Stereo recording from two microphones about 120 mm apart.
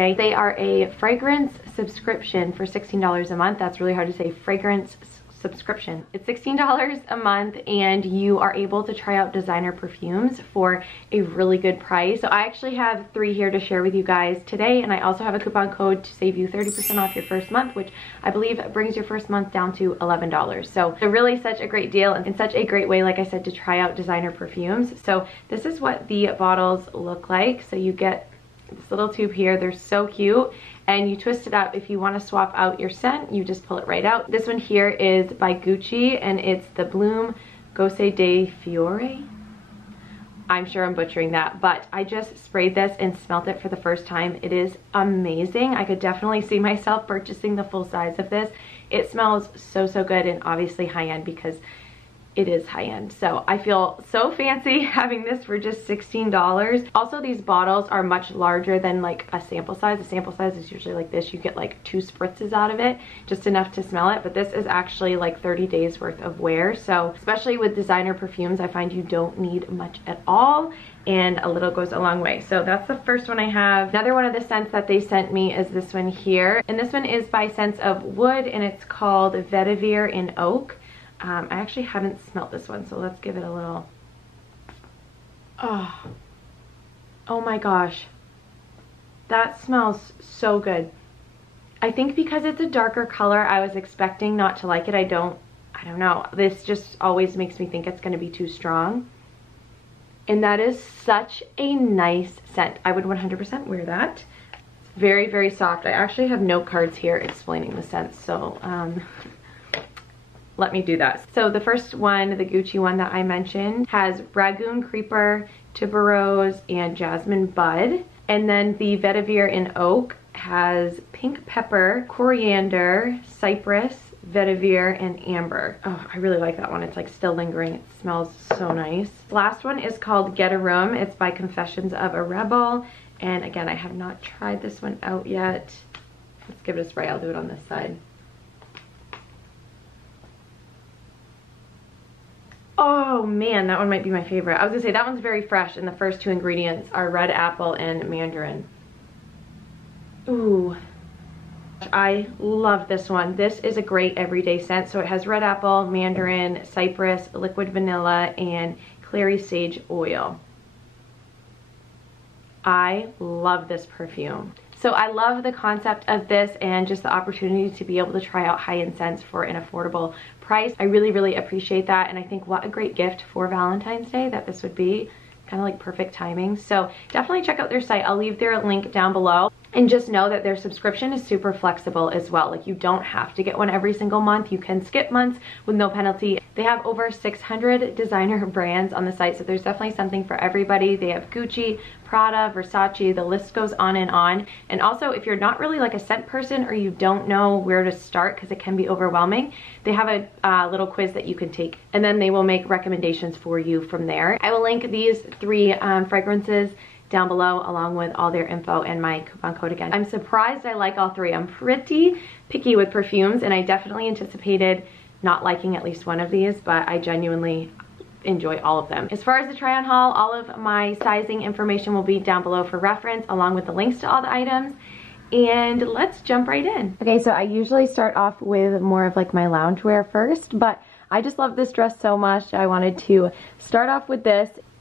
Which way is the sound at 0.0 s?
15° left (ahead or behind).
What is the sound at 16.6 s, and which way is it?
A woman's voice, centre (ahead or behind).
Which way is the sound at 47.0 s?
20° left (ahead or behind).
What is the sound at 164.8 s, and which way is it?
A woman's voice, 15° left (ahead or behind).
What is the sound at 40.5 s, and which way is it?
Speech, 15° left (ahead or behind).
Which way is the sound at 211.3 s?
15° left (ahead or behind).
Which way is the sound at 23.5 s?
15° left (ahead or behind).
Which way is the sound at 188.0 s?
15° left (ahead or behind).